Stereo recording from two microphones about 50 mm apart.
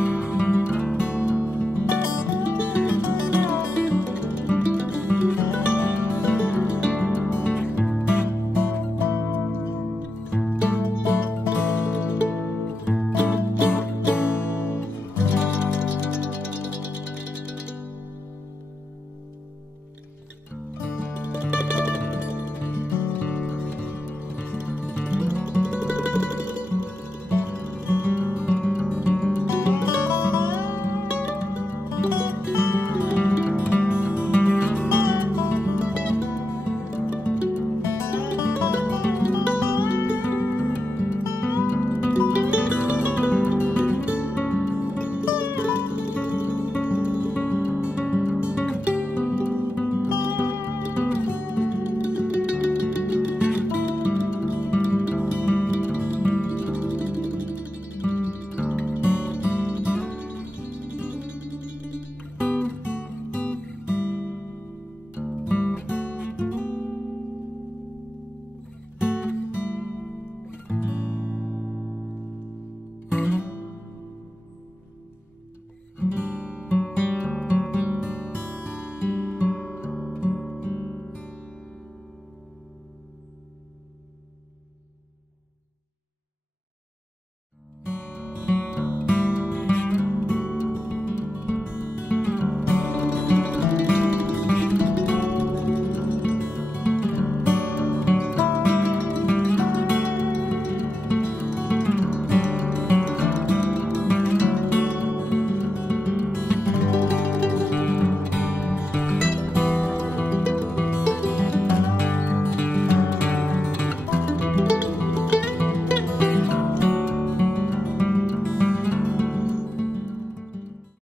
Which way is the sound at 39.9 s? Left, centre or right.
Left.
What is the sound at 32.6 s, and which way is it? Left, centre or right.
Music, left.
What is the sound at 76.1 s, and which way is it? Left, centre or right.
Music, right.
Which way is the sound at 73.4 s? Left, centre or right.
Left.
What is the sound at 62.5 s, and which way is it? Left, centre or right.
Music, left.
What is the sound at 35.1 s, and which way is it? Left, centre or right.
Music, left.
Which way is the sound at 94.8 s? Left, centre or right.
Left.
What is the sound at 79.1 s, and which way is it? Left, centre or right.
Music, left.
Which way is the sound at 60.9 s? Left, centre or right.
Right.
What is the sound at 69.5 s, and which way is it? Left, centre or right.
Music, left.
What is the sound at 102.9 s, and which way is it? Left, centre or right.
Music, left.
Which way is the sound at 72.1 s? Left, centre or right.
Centre.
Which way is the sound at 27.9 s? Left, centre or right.
Left.